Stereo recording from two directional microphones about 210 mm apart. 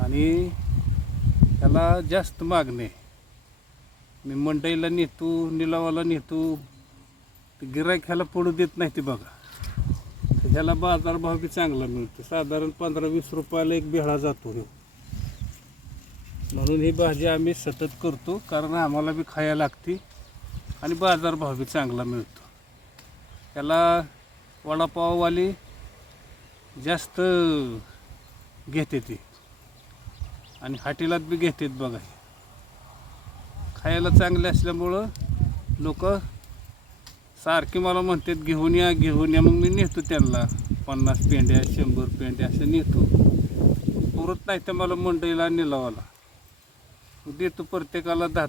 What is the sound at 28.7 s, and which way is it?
Speech, 5° left (ahead or behind).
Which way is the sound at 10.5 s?
20° left (ahead or behind).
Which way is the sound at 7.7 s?
10° left (ahead or behind).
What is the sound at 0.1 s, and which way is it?
Speech, 10° left (ahead or behind).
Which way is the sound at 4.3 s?
Centre (ahead or behind).